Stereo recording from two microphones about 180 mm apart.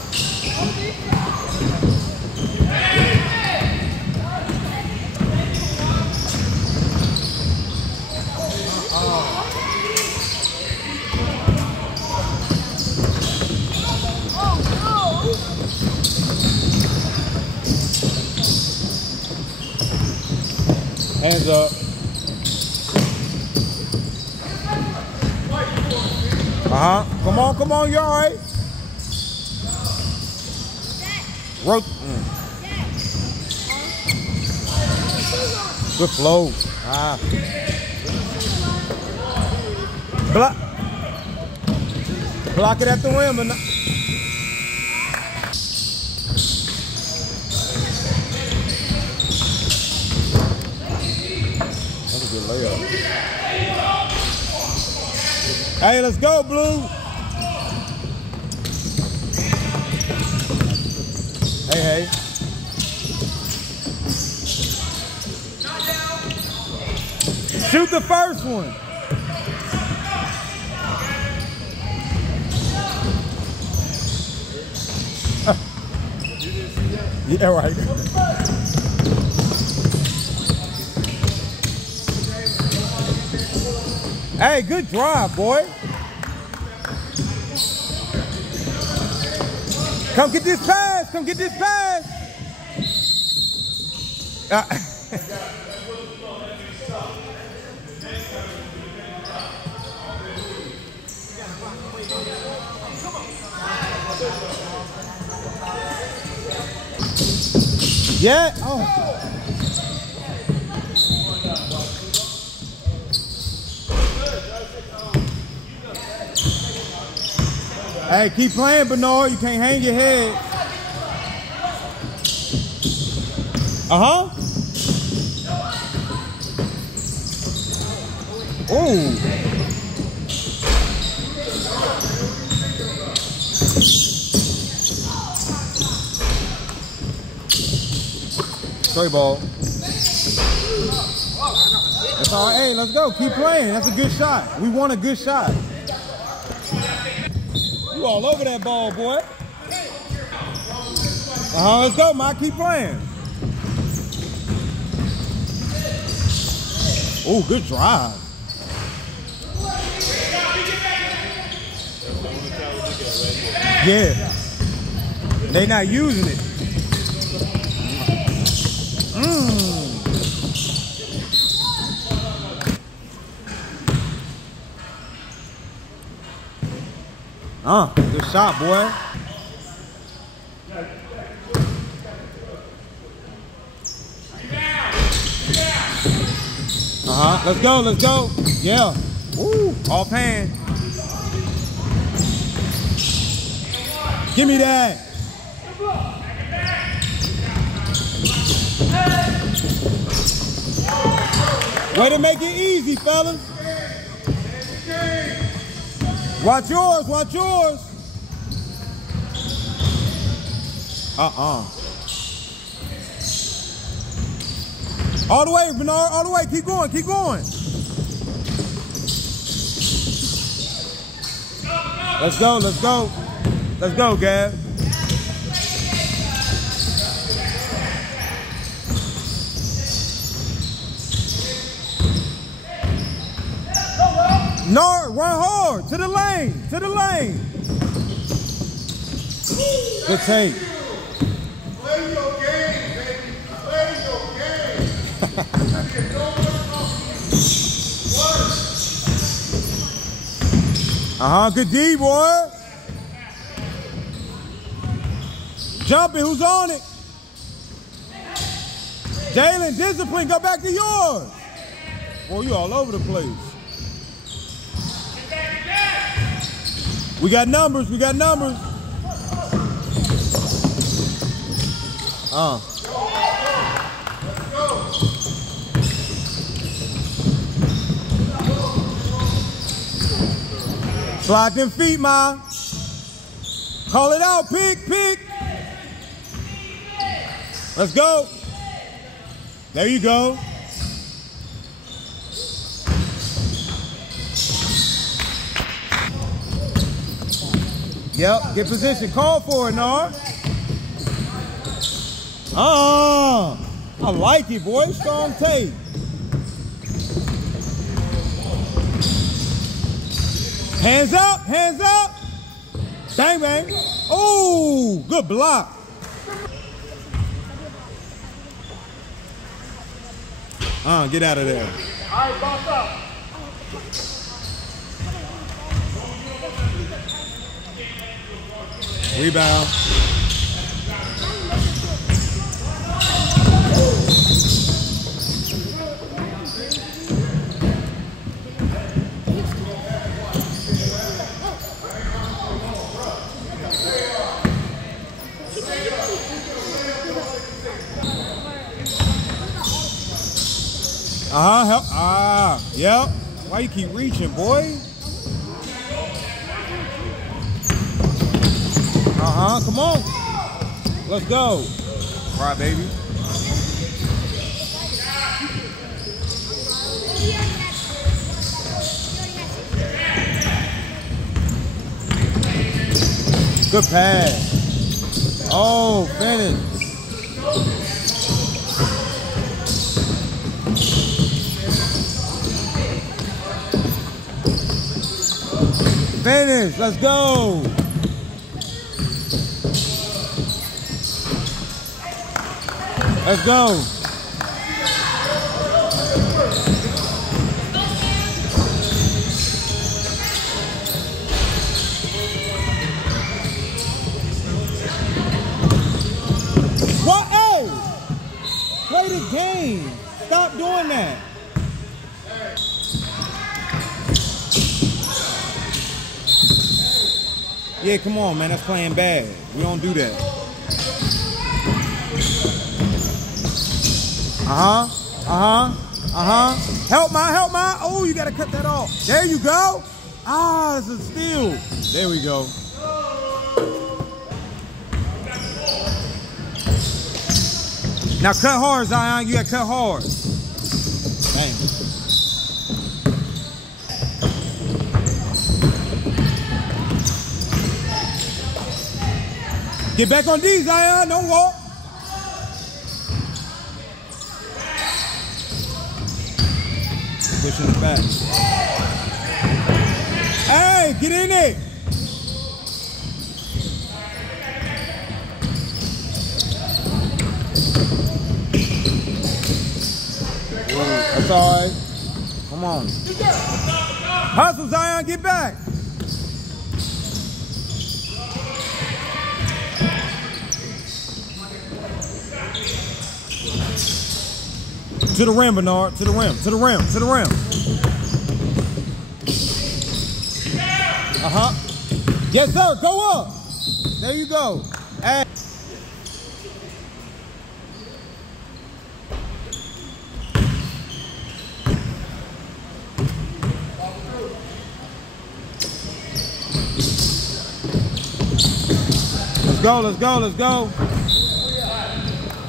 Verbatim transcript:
Hands up. Uh-huh. Come on, come on, you all right? Rope. Mm. Good flow. Ah. Block. Block it at the rim. But not good layup. Hey, let's go, Blue. Hey, hey. Shoot the first one. Uh. Yeah, right. Hey, good drive, boy. Come get this pass. Come get this pass. Uh, yeah. Oh. Hey, keep playing, Bernard. You can't hang your head. Uh-huh. Ooh. Play ball. That's all right. Hey, let's go. Keep playing. That's a good shot. We want a good shot. You all over that ball, boy. Uh-huh, let's go, Mike. Keep playing. Oh, good drive. Yeah. They not using it. Mm. Uh, good shot, boy. Uh-huh. Let's go, let's go. Yeah. Woo. Off hand. Give me that. Way to make it easy, fellas. Watch yours, watch yours. Uh-uh. All the way, Bernard, all the way. Keep going, keep going. Let's go, let's go. Let's go, Gab. No, run hard. To the lane, to the lane. Good take. Play your game, baby. Play your game. Uh-huh, good D, boy. Jumping, who's on it? Jalen, discipline, go back to yours. Boy, you all over the place. We got numbers, we got numbers. Uh. Slide them feet, Ma. Call it out, pick, pick. Let's go. There you go. Yep, get position. Call for it, Nar. Ah, I like it, boy. Strong tape. Hands up, hands up. Bang, bang. Oh, good block. Uh, get out of there. All right, boss up. Rebound. Uh-huh, help. Ah, yep. Why you keep reaching, boy? Uh-huh, come on. Let's go. All right, baby. Good pass. Oh, finish. Finish, let's go. Let's go. What? Hey! Play the game. Stop doing that. Yeah, come on, man. That's playing bad. We don't do that. Uh-huh. Uh-huh. Uh-huh. Help, Ma. Help, Ma. Oh, you got to cut that off. There you go. Ah, it's a steal. There we go. Now cut hard, Zion. You got to cut hard. Dang. Get back on D, Zion. Don't walk. Pushing it back. Hey, get in there. Ooh, that's all right. Come on. Hustle, Zion. Get back. To the rim, Bernard. To the rim. To the rim. To the rim. Uh-huh. Yes, sir. Go up. There you go. Hey. Let's go. Let's go. Let's go.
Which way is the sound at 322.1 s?
15° left (ahead or behind).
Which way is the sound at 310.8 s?
30° left (ahead or behind).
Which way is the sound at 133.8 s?
25° right (ahead or behind).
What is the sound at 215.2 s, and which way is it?
A man's voice, 30° left (ahead or behind).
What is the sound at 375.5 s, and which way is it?
Speech, 25° right (ahead or behind).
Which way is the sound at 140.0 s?
5° left (ahead or behind).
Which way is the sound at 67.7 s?
10° right (ahead or behind).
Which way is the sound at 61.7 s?
25° right (ahead or behind).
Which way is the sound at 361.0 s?
35° right (ahead or behind).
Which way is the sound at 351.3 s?
30° left (ahead or behind).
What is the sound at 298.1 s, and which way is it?
Speech, 20° right (ahead or behind).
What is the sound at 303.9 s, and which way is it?
A man's voice, 40° right (ahead or behind).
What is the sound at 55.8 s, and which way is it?
A man's voice, 30° left (ahead or behind).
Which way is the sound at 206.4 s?
15° left (ahead or behind).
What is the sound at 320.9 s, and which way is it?
A child's voice, 40° left (ahead or behind).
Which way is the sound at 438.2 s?
5° left (ahead or behind).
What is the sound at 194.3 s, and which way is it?
A man's voice, 35° left (ahead or behind).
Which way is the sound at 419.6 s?
45° right (ahead or behind).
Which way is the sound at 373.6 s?
25° right (ahead or behind).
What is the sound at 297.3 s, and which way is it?
Basketball bounce, 50° right (ahead or behind).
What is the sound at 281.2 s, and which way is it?
A man's voice, 25° left (ahead or behind).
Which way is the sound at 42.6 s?
25° right (ahead or behind).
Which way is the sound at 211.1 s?
40° left (ahead or behind).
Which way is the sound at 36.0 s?
20° left (ahead or behind).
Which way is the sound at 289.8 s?
40° left (ahead or behind).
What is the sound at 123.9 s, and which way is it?
Speech, 40° right (ahead or behind).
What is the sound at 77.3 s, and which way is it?
Speech, 25° left (ahead or behind).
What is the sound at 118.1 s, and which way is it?
A man's voice, 25° right (ahead or behind).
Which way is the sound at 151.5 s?
45° right (ahead or behind).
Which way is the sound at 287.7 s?
35° left (ahead or behind).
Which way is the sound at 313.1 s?
35° left (ahead or behind).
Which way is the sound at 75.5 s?
30° left (ahead or behind).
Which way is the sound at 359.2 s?
20° right (ahead or behind).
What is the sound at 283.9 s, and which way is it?
A man's voice, 30° left (ahead or behind).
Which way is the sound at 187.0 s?
30° right (ahead or behind).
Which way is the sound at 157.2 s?
35° left (ahead or behind).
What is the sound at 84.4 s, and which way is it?
Speech, 10° right (ahead or behind).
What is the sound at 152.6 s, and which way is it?
Speech, 10° right (ahead or behind).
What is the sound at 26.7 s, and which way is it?
Speech, 5° left (ahead or behind).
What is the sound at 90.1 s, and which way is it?
A man's voice, 15° right (ahead or behind).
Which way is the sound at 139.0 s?
25° right (ahead or behind).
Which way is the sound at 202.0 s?
35° right (ahead or behind).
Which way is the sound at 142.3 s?
25° right (ahead or behind).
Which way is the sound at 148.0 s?
45° right (ahead or behind).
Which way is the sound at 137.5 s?
10° right (ahead or behind).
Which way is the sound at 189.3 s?
10° right (ahead or behind).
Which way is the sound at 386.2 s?
15° right (ahead or behind).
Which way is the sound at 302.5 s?
35° right (ahead or behind).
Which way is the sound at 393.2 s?
30° right (ahead or behind).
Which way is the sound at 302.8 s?
35° right (ahead or behind).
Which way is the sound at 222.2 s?
25° right (ahead or behind).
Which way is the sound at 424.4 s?
20° right (ahead or behind).